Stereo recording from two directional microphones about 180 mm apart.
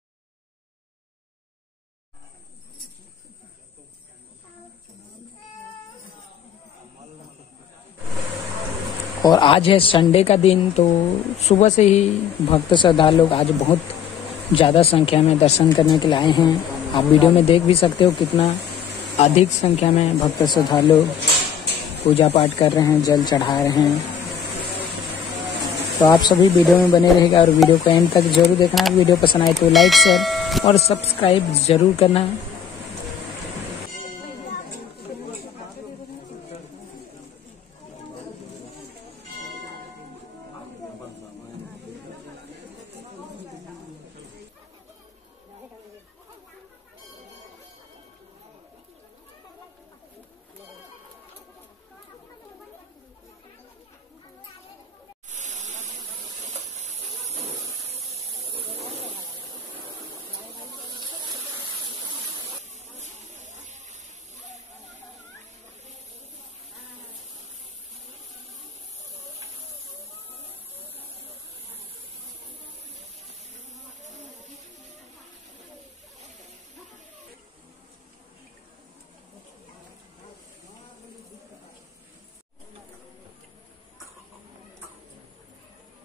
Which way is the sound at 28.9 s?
25° left (ahead or behind).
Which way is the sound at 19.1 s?
40° left (ahead or behind).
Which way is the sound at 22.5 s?
20° left (ahead or behind).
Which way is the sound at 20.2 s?
25° left (ahead or behind).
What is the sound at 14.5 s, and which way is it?
A woman's voice, 30° left (ahead or behind).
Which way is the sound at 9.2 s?
25° left (ahead or behind).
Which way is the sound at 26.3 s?
25° left (ahead or behind).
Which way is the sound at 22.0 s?
35° left (ahead or behind).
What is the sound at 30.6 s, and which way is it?
Speech, 35° left (ahead or behind).